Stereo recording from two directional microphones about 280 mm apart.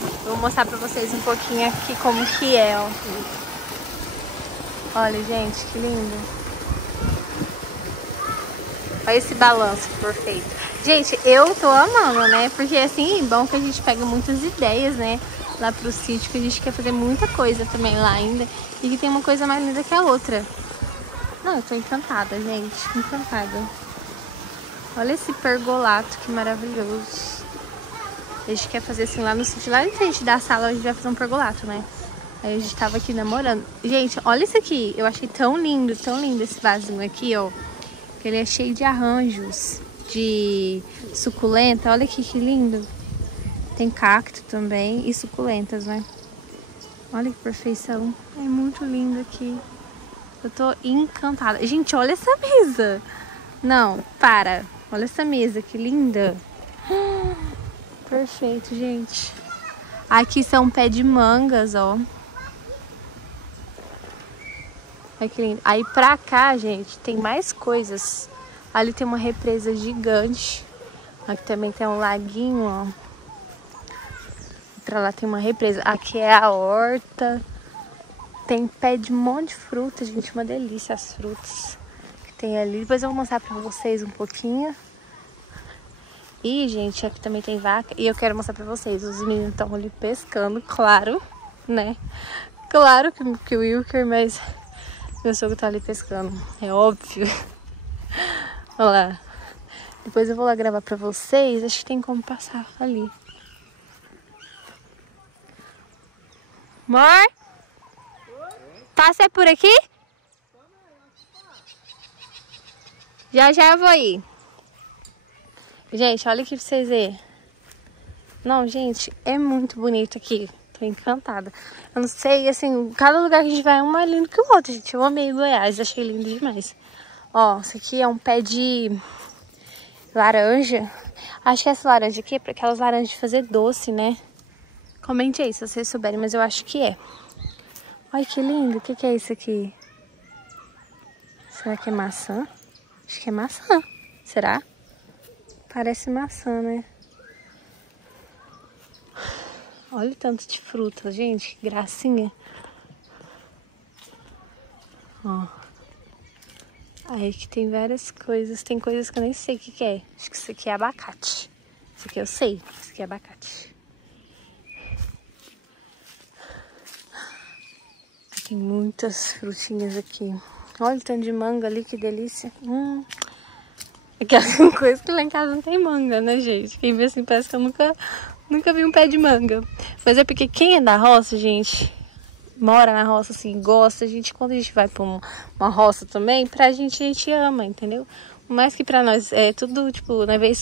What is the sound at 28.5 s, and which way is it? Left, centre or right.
Speech, centre.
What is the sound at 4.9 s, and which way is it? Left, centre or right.
Speech, centre.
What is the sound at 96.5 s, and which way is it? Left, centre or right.
Speech, right.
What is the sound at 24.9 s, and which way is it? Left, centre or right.
Speech, centre.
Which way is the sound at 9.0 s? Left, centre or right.
Centre.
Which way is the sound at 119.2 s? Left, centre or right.
Centre.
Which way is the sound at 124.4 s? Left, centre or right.
Centre.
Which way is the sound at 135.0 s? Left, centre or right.
Centre.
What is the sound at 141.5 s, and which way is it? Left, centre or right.
Speech, centre.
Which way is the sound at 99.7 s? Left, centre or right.
Centre.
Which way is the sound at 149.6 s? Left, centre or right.
Right.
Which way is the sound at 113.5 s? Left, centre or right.
Right.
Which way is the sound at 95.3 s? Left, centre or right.
Right.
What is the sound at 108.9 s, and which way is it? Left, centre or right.
Speech, right.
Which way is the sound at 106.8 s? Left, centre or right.
Right.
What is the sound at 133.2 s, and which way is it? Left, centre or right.
Speech, right.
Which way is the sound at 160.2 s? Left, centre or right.
Centre.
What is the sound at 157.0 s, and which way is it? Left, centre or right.
Speech, right.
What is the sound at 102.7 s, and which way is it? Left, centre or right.
Speech, right.